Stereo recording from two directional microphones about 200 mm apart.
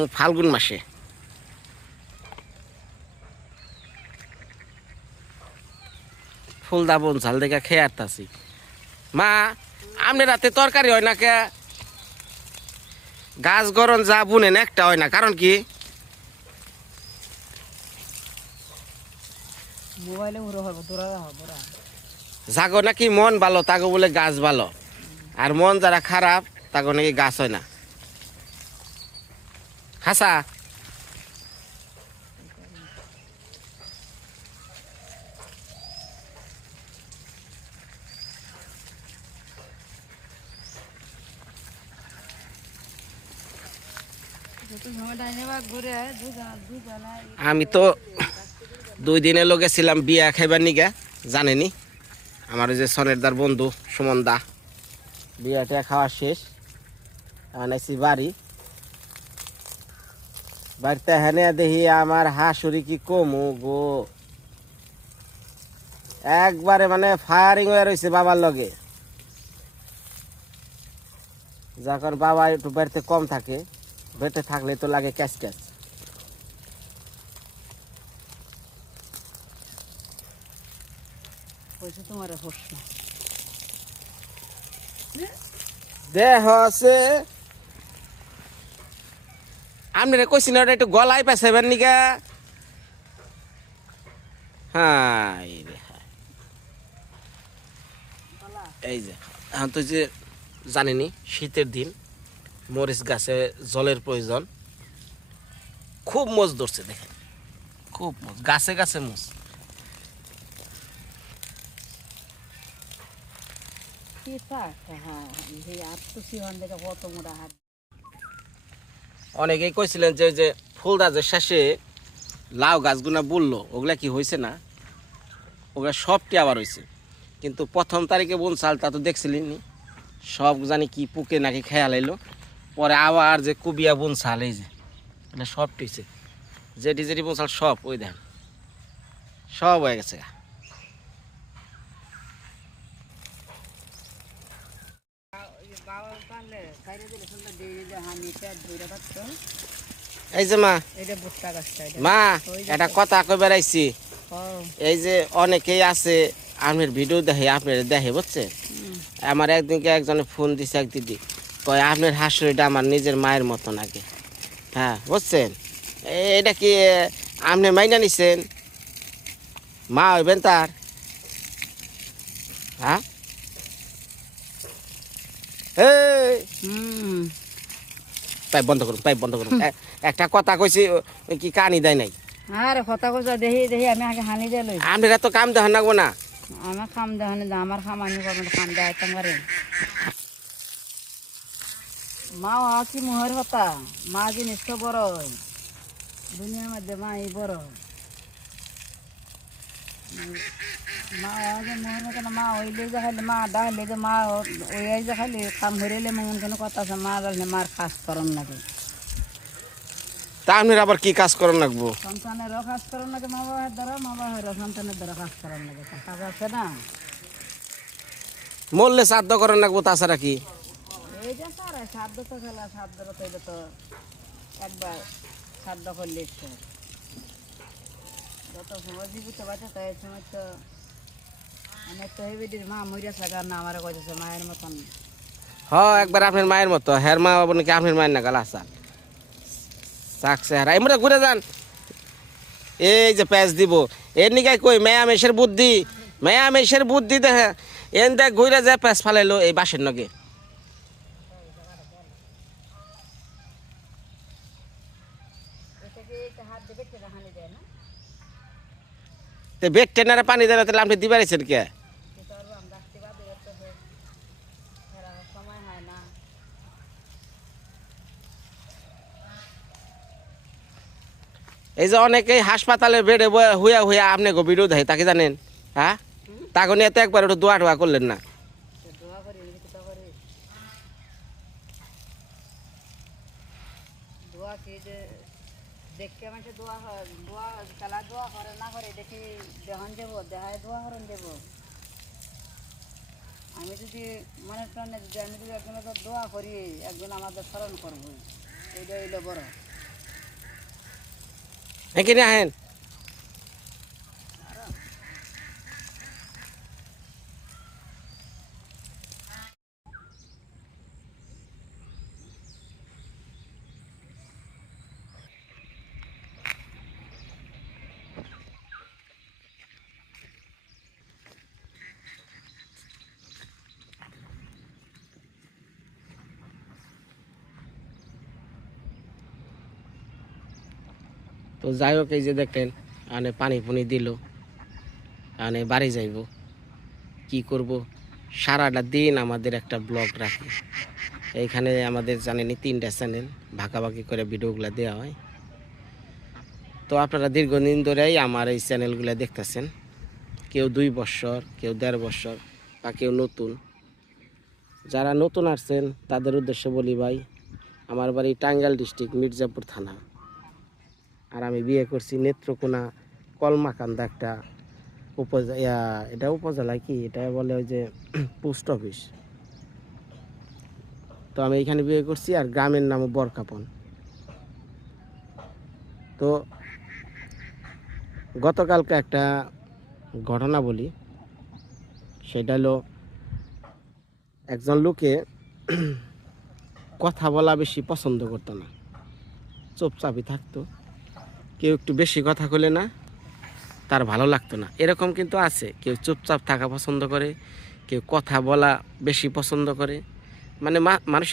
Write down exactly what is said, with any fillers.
ফাল্গুন মাসে। ফুল দাবন ঝাল দেখা খেয়ে আসতেছি। মা আমনে রাতে তরকারি হয় না কে? গাছ গরম যা বুনেন একটা হয় না, কারণ কি? জাগো নাকি মন ভালো তাগো বলে গাছ ভালো, আর মন যারা খারাপ তাগো নাকি গাছ হয় না। হাসা আমি তো দুই দিনের লোকে ছিলাম বিয়া খাইবার নিগা, জানেনি আমার যে সনেরদার বন্ধু সুমন দা, বিয়াটা খাওয়া শেষ আনাইছি বাড়ি। বাড়িতে হেনে দেখি আমার হাঁসুরি কি কমু গো, একবারে মানে ফায়ারিং হয়ে রয়েছে বাবার লগে। যখন বাবা একটু বাড়িতে কম থাকে, বেটে থাকলে তো লাগে ক্যাচ ক্যাচ। দেহ আছে আপনারা কইছি না একটু গলায় পেছাবেন নিকা। হ্যাঁ এই যে এখন তো যে জানেনি শীতের দিন মরিচ গাছে জলের প্রয়োজন, খুব মোজ ধরছে দেখেন, খুব মোজ, গাছে গাছে মোজ। অনেকেই কইছিলেন যে যে ফুলদাজের শেষে লাউ গাছগুলা বললো ওগুলা কি হয়েছে না, ওগুলা সবটি আবার হয়েছে। কিন্তু প্রথম তারিখে বোন চাল তা তো দেখছিলেন সব জানি কি পুকে নাকি খেয়াল এলো, পরে আবার যে কুবিয়া বোন চাল এই যে মানে সবটি হয়েছে, যেটি যেটি বোন চাল সব ওই দেখেন সব হয়ে গেছে। এই যে মা মা একটা কথা কই বেড়াইছি, এই যে অনেকেই আছে আপনার ভিডিও দেখে আপনার দেখে বুঝছে। আমার একদিনকে একজনে ফোন দিছে এক দিদি, কয় আপনার হাসুরিটা আমার নিজের মায়ের মতো নাকি। হ্যাঁ বুঝছেন, এটা কি আপনি মাইনা নিছেন? মা হইবেন তার? হ্যাঁ পাইপ বন্ধ করুন, পাইপ বন্ধ করুন। একটা কথা কইছি কি কানি দেয় নাই? আরে কথা কইছো দেখি দেখি আমি আগে হানি দে লই। আপনারা তো কাম দেখান লাগবো না? আমার কাম দেখান না, আমার কাম আমি করব, কাম দেয় তোমারে। মা আছি মোহর কথা, মা জিনিস তো বড় দুনিয়ার মধ্যে, মা এই বড় মা মোহর মতো মা হইলে যে খাইলে মা ডাইলে যে মা ওই যে খাইলে কাম হইলে মন কোনো কথা আছে, মা ডাইলে মার কাজ করন লাগে। তা আপনি আবার কি কাজ করন লাগবো? সন্তানেরও কাজ করন লাগে, মা বাবার দ্বারা, মা বাবার সন্তানের দ্বারা কাজ করন লাগে, কাজ আছে না। মরলে শ্রাদ্ধ করেন রাখবো, তাছাড়া কি শ্রাদ্ধ তো খেলা শ্রাদ্ধ তো একবার শ্রাদ্ধ করলে যত সময় জীবিত বাঁচে তাই সময় তো অনেক তো হেবিটির মা মরিয়া থাকার না আমার কইতেছে মায়ের মতন। হ্যাঁ একবার আপনার মায়ের মতো, হের মা বাবু নাকি আপনার মায়ের না গালা চাল চাকছে হেরা এমরা ঘুরে যান। এই যে প্যাঁচ দিব এর নিকায় কই মেয়া মেশের বুদ্ধি, মেয়া মেশের বুদ্ধি দেখে এন দেখ ঘুরে যায় প্যাঁচ ফালাইলো এই বাসের নগে। বেড টেনারে পানি দেয় না, তাহলে আপনি দিতে পারছেন কে? এই যে অনেকেই হাসপাতালের বেডে হুয়া হুয়া আপনি গো ভিডিও দেয়, তাকে জানেন? হ্যাঁ তাকে নিয়ে তো একবার ওটা দোয়া টোয়া করলেন না? দেখে মানে দোয়া দোয়া কালা দোয়া করে না করে দেখি দেহন দেবো দেহায় দোয়া হরণ দেবো। আমি যদি মনের প্রাণে যদি আমি যদি একজন দোয়া করি একজন আমাদের স্মরণ করবো, এইটা হইলো বড়। এখানে আহেন তো যাই হোক, এই যে দেখেন আনে পানি পুনি দিল, আনে বাড়ি যাইব। কি করব, সারাটা দিন আমাদের একটা ব্লগ রাখি এইখানে। আমাদের জানেনি তিনটা চ্যানেল ভাগাভাগি করে ভিডিওগুলো দেওয়া হয়। তো আপনারা দীর্ঘদিন ধরেই আমার এই চ্যানেলগুলো দেখতেছেন, কেউ দুই বছর, কেউ দেড় বছর, বা কেউ নতুন। যারা নতুন আসছেন তাদের উদ্দেশ্যে বলি, ভাই আমার বাড়ি টাঙ্গাইল ডিস্ট্রিক্ট মির্জাপুর থানা, আর আমি বিয়ে করছি নেত্রকোনা কলমাকান্দা একটা উপজেলা। এটা উপজেলা কি এটা বলে, ওই যে পোস্ট অফিস। তো আমি এইখানে বিয়ে করছি, আর গ্রামের নাম বরকাপন। তো গতকালকে একটা ঘটনা বলি, সেটা হলো একজন লোকে কথা বলা বেশি পছন্দ করতো না, চুপচাপই থাকতো। কেউ একটু বেশি কথা বলে না তার ভালো লাগতো না, এরকম কিন্তু আছে। কেউ চুপচাপ থাকা পছন্দ করে, কেউ কথা বলা বেশি পছন্দ করে। মানে মানুষ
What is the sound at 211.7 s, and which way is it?
Speech, 20° right (ahead or behind).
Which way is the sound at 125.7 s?
5° right (ahead or behind).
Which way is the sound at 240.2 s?
10° right (ahead or behind).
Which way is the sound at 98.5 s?
5° right (ahead or behind).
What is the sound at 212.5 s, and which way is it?
Speech, 15° left (ahead or behind).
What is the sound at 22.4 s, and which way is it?
A man's voice, 5° right (ahead or behind).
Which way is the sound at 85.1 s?
15° right (ahead or behind).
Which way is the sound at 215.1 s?
5° left (ahead or behind).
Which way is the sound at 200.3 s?
60° left (ahead or behind).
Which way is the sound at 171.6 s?
50° left (ahead or behind).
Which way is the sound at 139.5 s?
5° left (ahead or behind).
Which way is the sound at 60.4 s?
15° right (ahead or behind).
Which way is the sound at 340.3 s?
50° left (ahead or behind).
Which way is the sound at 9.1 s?
Centre (ahead or behind).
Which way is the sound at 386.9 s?
30° right (ahead or behind).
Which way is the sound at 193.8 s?
10° right (ahead or behind).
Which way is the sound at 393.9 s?
5° right (ahead or behind).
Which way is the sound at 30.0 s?
Centre (ahead or behind).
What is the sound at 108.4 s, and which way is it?
Speech, 5° right (ahead or behind).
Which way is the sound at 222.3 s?
30° left (ahead or behind).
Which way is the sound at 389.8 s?
30° right (ahead or behind).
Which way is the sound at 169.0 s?
50° left (ahead or behind).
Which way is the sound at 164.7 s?
Centre (ahead or behind).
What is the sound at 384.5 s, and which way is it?
Speech, 15° right (ahead or behind).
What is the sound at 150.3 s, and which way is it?
Speech, 5° right (ahead or behind).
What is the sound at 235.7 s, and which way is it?
A man's voice, 10° right (ahead or behind).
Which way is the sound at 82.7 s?
35° right (ahead or behind).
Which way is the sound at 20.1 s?
20° left (ahead or behind).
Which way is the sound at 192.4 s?
15° left (ahead or behind).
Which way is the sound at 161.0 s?
15° left (ahead or behind).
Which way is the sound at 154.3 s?
15° left (ahead or behind).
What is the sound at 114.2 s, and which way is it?
Speech, 30° left (ahead or behind).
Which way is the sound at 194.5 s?
35° left (ahead or behind).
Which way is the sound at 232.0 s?
15° left (ahead or behind).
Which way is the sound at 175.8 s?
10° right (ahead or behind).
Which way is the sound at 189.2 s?
55° left (ahead or behind).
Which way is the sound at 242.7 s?
5° right (ahead or behind).